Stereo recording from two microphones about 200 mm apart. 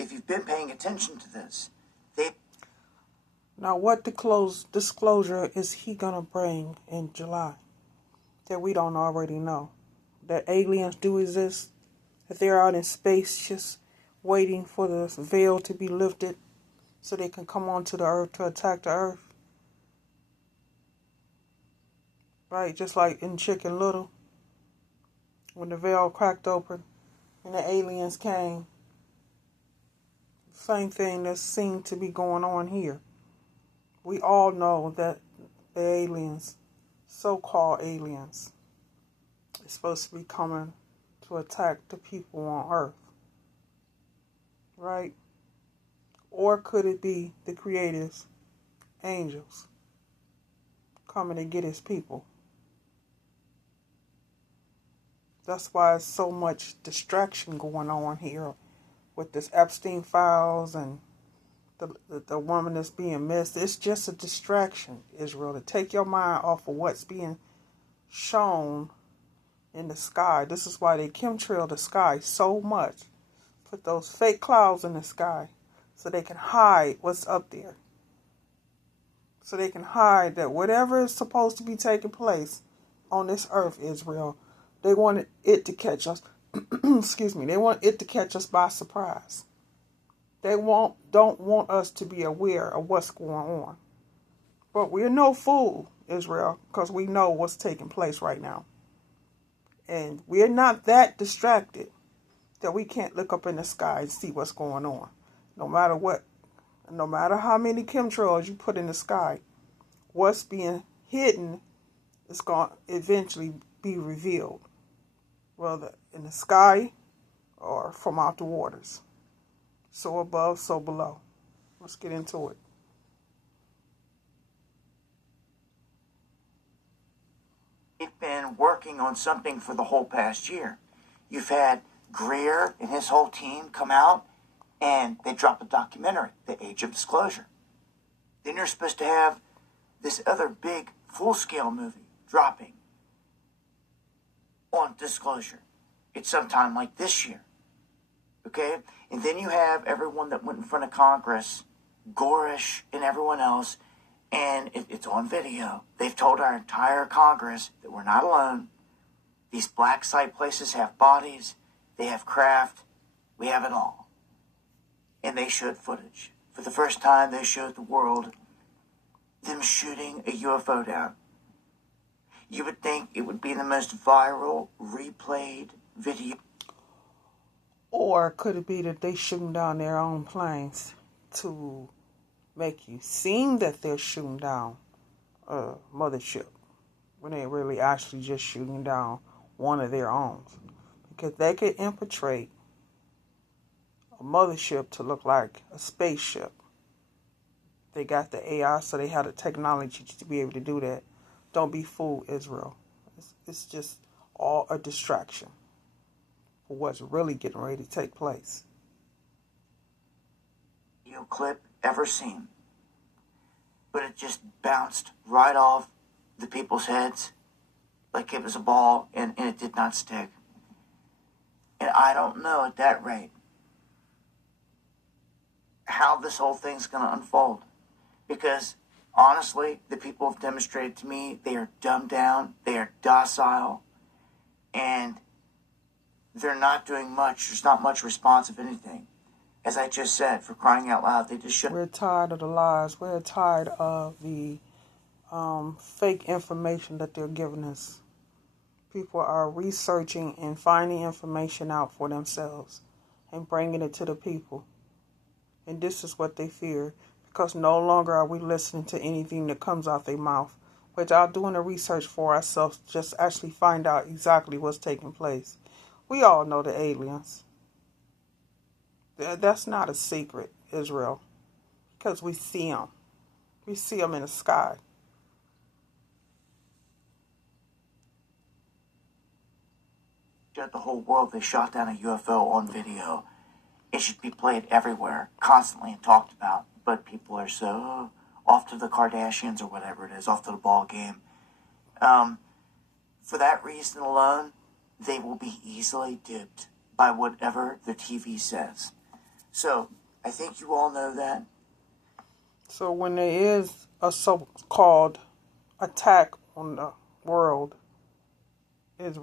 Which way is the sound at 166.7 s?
Centre (ahead or behind).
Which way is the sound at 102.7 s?
15° right (ahead or behind).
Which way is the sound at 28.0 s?
15° right (ahead or behind).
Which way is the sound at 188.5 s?
10° left (ahead or behind).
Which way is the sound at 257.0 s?
20° right (ahead or behind).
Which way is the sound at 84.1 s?
15° left (ahead or behind).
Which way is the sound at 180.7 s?
15° right (ahead or behind).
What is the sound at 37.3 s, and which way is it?
A woman's voice, 15° left (ahead or behind).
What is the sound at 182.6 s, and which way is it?
Speech, 20° right (ahead or behind).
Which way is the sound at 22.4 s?
15° right (ahead or behind).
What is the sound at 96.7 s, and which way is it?
Speech, 15° right (ahead or behind).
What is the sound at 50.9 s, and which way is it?
A woman's voice, 15° right (ahead or behind).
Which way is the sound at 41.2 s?
15° right (ahead or behind).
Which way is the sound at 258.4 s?
20° right (ahead or behind).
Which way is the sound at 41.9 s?
15° right (ahead or behind).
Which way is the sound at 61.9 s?
15° right (ahead or behind).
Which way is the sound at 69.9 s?
15° right (ahead or behind).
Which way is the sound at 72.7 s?
15° right (ahead or behind).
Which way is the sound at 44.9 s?
15° right (ahead or behind).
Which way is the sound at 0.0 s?
45° left (ahead or behind).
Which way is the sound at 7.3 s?
15° left (ahead or behind).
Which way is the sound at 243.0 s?
5° right (ahead or behind).